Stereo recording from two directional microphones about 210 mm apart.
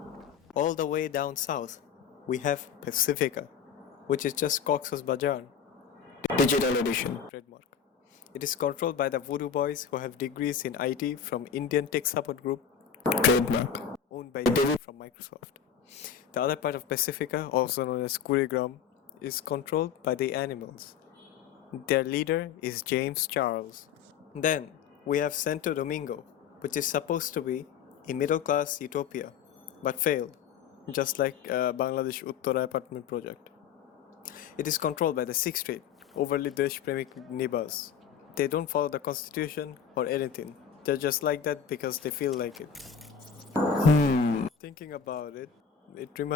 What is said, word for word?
All the way down south, we have Pacifica, which is just Cox's Bazar. Digital edition. Trademark. It is controlled by the Voodoo Boys who have degrees in I T from Indian Tech Support Group. Trademark. Owned by David from Microsoft. The other part of Pacifica, also known as Kurigram, is controlled by the animals. Their leader is James Charles. Then we have Santo Domingo, which is supposed to be a middle-class utopia, but failed, just like uh, Bangladesh Uttara apartment project. It is controlled by the Sixth Street, overly Deshpremik Nibas. They don't follow the constitution or anything. They're just like that because they feel like it. Hmm. Thinking about it, it reminds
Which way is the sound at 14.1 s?
40° left (ahead or behind).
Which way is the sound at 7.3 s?
45° left (ahead or behind).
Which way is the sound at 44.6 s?
45° left (ahead or behind).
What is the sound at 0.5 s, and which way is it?
Speech, 35° left (ahead or behind).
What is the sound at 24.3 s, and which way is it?
Speech, 40° left (ahead or behind).